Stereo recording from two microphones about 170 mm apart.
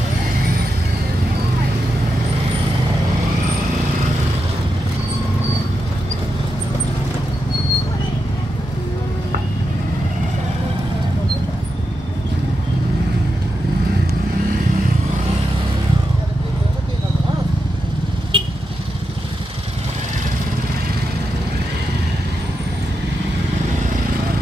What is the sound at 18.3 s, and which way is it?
Vehicle, 30° right (ahead or behind).